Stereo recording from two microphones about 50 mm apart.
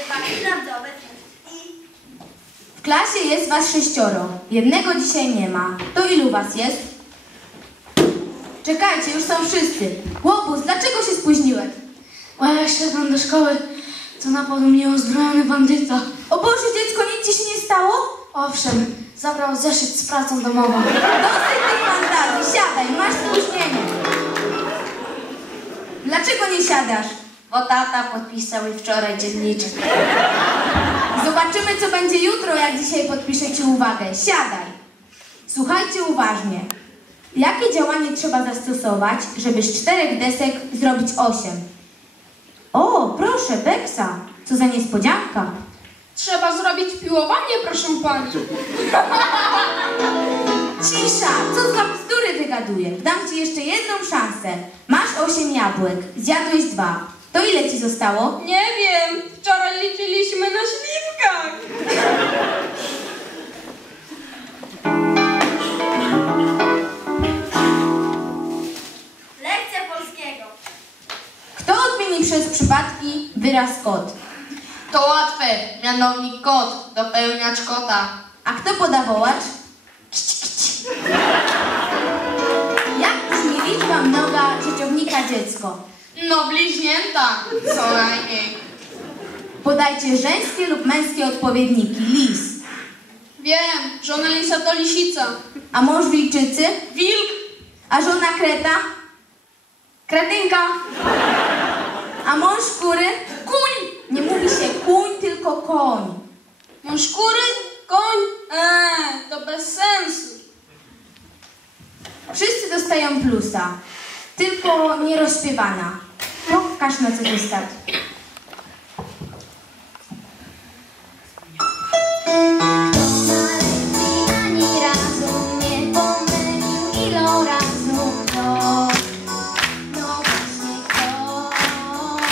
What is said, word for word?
Sprawdzę obecność. I... W klasie jest was sześcioro. Jednego dzisiaj nie ma. To ilu was jest? Czekajcie, już są wszyscy. Łobuz, dlaczego się spóźniłeś? Bo ja szedłem do szkoły, to napadł mnie uzbrojony bandyta. O Boże, dziecko, nic ci się nie stało? Owszem, zabrał zeszyt z pracą domową. Dosyć tych fantazji, siadaj, masz spóźnienie. Dlaczego nie siadasz? Bo tata podpisał mi wczoraj dzienniczek. Zobaczymy, co będzie jutro, jak dzisiaj podpiszecie uwagę. Siadaj. Słuchajcie uważnie. Jakie działanie trzeba zastosować, żeby z czterech desek zrobić osiem? O, proszę, Beksa. Co za niespodzianka. Trzeba zrobić piłowanie, proszę pani. Cisza! Co za bzdury wygaduję? Dam ci jeszcze jedną szansę. Masz osiem jabłek. Zjadłeś dwa. To ile ci zostało? Nie wiem. Wczoraj liczyliśmy na śliwkach. Lekcja polskiego. Kto odmieni przez przypadki wyraz kot? To łatwe. Mianownik kot. Dopełniacz kota. A kto poda wołacz? Jak brzmi liczba mnoga rzeczownika dziecko? No bliźnięta, co najmniej. Podajcie żeńskie lub męskie odpowiedniki. Lis. Wiem, żona lisa to lisica. A mąż wilczycy? Wilk. A żona kreta? Kretynka. A mąż kury? Kuń. Nie mówi się kuń, tylko koń. Mąż kury? Koń? Eee, to bez sensu. Wszyscy dostają plusa, tylko nierozśpiewana. Pokaż, na co to stać.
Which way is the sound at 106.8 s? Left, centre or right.
Centre.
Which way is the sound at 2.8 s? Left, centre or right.
Right.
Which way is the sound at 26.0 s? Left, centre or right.
Centre.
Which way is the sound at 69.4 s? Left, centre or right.
Centre.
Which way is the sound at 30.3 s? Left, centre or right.
Centre.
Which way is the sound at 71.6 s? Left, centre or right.
Centre.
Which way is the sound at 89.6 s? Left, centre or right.
Centre.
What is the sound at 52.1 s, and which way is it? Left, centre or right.
A woman's voice, centre.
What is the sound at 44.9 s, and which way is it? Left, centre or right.
A woman's voice, centre.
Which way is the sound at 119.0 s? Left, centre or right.
Centre.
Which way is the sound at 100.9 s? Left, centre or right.
Centre.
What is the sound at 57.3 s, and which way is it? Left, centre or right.
Music, centre.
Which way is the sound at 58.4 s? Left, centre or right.
Right.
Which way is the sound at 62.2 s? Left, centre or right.
Centre.